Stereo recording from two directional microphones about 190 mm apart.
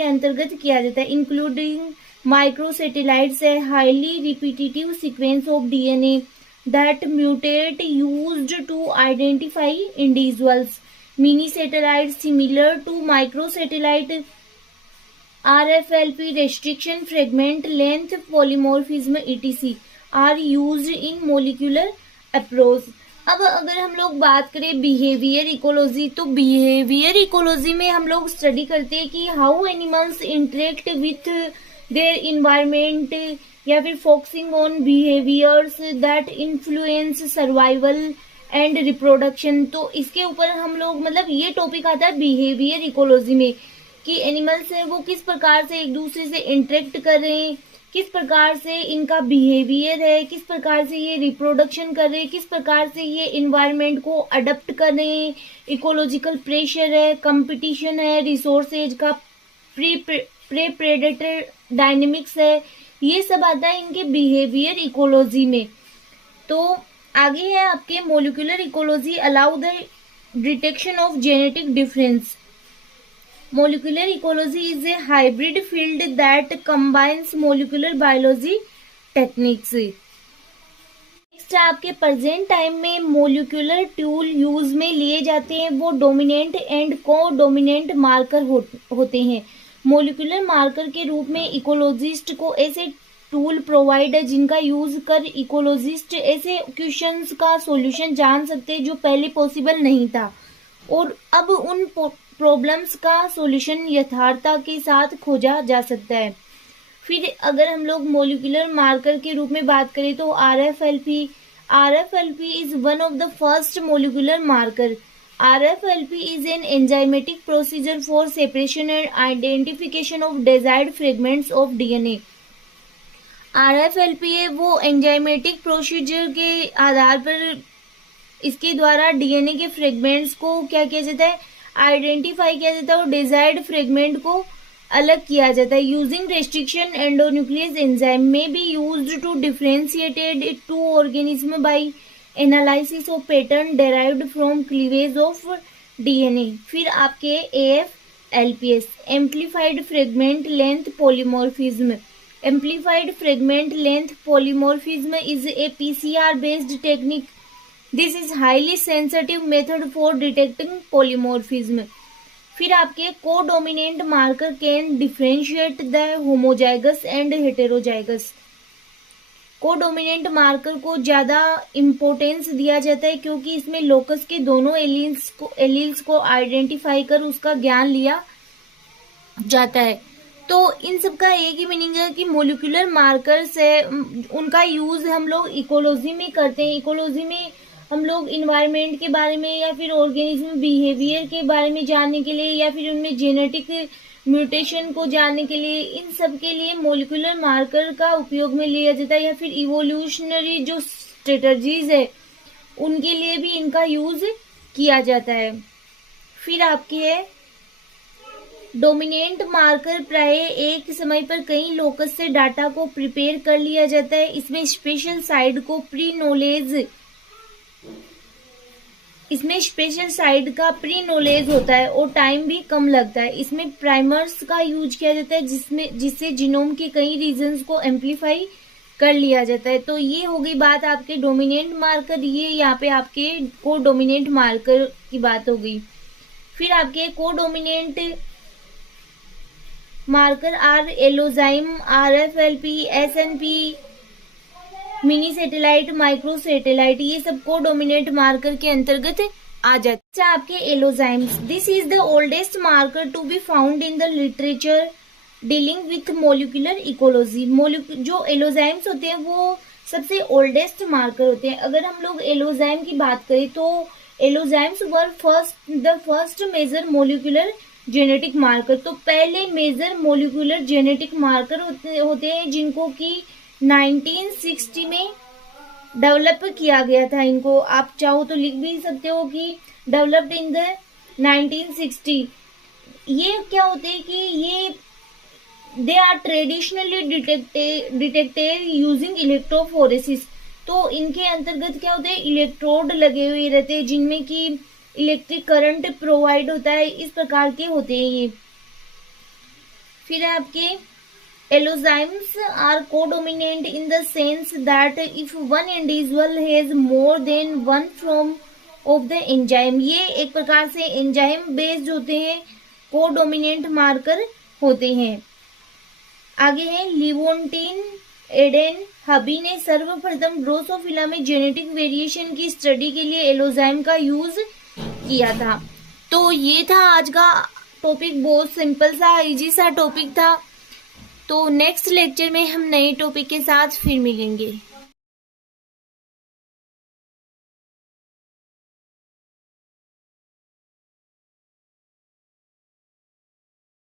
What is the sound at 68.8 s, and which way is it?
A woman's voice, 45° right (ahead or behind).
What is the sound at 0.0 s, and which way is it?
A woman's voice, 45° right (ahead or behind).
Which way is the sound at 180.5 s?
50° right (ahead or behind).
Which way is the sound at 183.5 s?
50° right (ahead or behind).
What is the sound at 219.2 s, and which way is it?
A woman's voice, 45° right (ahead or behind).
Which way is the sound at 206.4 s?
45° right (ahead or behind).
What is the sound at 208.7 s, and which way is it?
A woman's voice, 45° right (ahead or behind).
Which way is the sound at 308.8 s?
50° right (ahead or behind).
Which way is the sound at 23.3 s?
45° right (ahead or behind).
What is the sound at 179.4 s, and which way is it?
A woman's voice, 65° right (ahead or behind).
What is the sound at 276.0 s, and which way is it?
Speech, 45° right (ahead or behind).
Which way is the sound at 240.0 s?
45° right (ahead or behind).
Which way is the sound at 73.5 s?
45° right (ahead or behind).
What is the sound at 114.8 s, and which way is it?
A woman's voice, 40° right (ahead or behind).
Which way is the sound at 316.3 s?
50° right (ahead or behind).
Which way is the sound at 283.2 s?
40° right (ahead or behind).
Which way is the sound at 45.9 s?
45° right (ahead or behind).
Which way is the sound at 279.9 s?
40° right (ahead or behind).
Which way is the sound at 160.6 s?
45° right (ahead or behind).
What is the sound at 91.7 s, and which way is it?
Speech, 35° right (ahead or behind).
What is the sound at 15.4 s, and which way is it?
A woman's voice, 45° right (ahead or behind).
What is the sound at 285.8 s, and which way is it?
Speech, 40° right (ahead or behind).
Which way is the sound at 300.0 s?
50° right (ahead or behind).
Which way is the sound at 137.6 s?
45° right (ahead or behind).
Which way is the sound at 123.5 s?
50° right (ahead or behind).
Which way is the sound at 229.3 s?
50° right (ahead or behind).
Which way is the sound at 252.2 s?
50° right (ahead or behind).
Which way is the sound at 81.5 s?
40° right (ahead or behind).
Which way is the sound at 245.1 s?
45° right (ahead or behind).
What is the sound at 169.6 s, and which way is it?
A woman's voice, 45° right (ahead or behind).